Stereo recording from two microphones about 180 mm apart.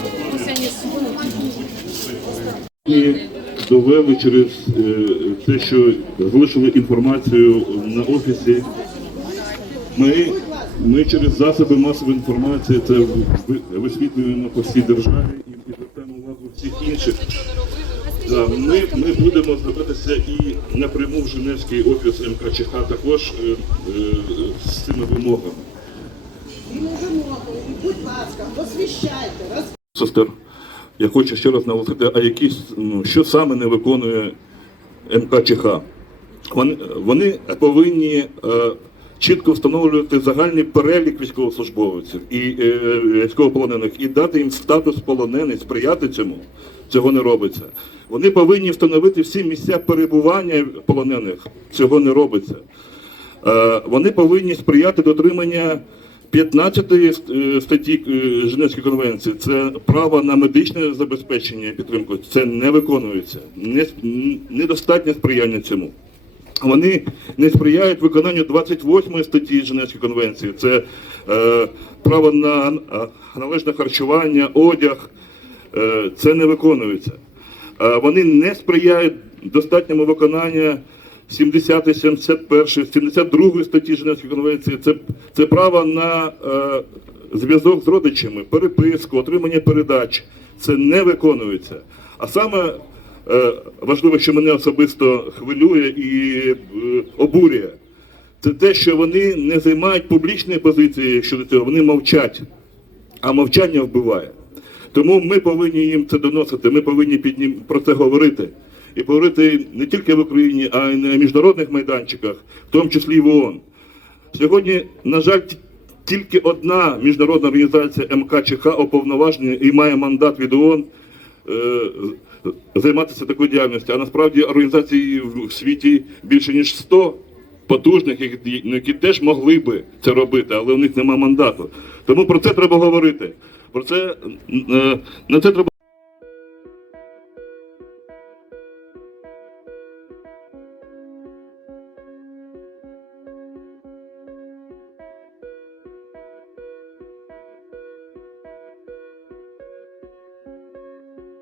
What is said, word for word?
І довели через те, що залишили інформацію на офісі. Ми, ми через засоби масової інформації це висвітлюємо по всій державі і звертаємо увагу всіх інших. Да, ми, ми будемо звертатися і напряму в Женевський офіс ем ка че ха також е, е, з цими вимогами. Будь ласка, освіщайте. Сестер, я хочу ще раз наголосити, а якісь, ну, що саме не виконує ем ка че ха. Вони, вони повинні е, чітко встановлювати загальний перелік військовослужбовців і е, військовополонених і дати їм статус полонених, сприяти цьому. Цього не робиться. Вони повинні встановити всі місця перебування полонених. Цього не робиться. Е, вони повинні сприяти дотримання п'ятнадцятої статті Женевської конвенції. Це право на медичне забезпечення і підтримку. Це не виконується. Недостатнє сприяння цьому. Вони не сприяють виконанню двадцять восьмої статті Женевської конвенції. Це е, право на належне харчування, одяг. Е, це не виконується. Е, вони не сприяють достатньому виконанню сімдесятої, сімдесят першої, сімдесят другої статті Женевської конвенції. Це, це право на е, зв'язок з родичами, переписку, отримання передач. Це не виконується. А саме е, важливо, що мене особисто хвилює і е, обурює, це те, що вони не займають публічної позиції щодо цього, вони мовчать, а мовчання вбиває. Тому ми повинні їм це доносити, ми повинні під ним про це говорити. І говорити не тільки в Україні, а й на міжнародних майданчиках, в тому числі і в ООН. Сьогодні, на жаль, тільки одна міжнародна організація ем ка че ха уповноважена і має мандат від ООН е, займатися такою діяльністю. А насправді організацій в світі більше ніж сто потужних, які теж могли би це робити, але у них немає мандату. Тому про це треба говорити. Про це, е, на це треба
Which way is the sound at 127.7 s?
5° left (ahead or behind).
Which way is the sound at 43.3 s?
25° left (ahead or behind).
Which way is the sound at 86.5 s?
20° left (ahead or behind).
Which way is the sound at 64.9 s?
20° left (ahead or behind).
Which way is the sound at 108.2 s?
15° left (ahead or behind).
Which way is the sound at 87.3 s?
15° left (ahead or behind).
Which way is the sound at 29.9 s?
30° left (ahead or behind).